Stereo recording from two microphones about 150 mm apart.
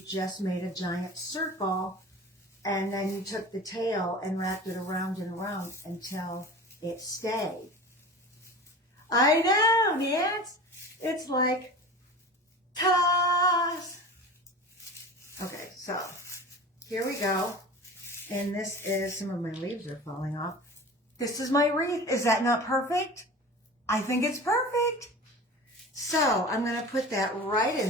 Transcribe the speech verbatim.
just made a giant circle, and then you took the tail and wrapped it around and around until it stayed. I know, Nance. It's like toss. Okay, so here we go. And this is, some of my leaves are falling off. This is my wreath. Is that not perfect? I think it's perfect. So I'm going to put that right in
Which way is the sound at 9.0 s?
25° left (ahead or behind).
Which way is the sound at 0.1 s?
25° left (ahead or behind).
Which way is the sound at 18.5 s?
20° left (ahead or behind).